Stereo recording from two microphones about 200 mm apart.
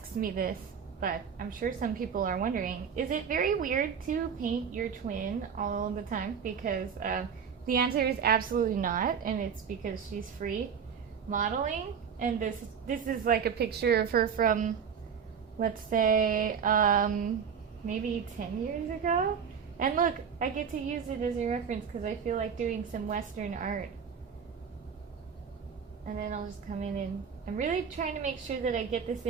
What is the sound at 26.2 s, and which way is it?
A woman's voice, 40° right (ahead or behind).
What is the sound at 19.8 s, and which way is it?
A woman's voice, 40° right (ahead or behind).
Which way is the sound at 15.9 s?
45° right (ahead or behind).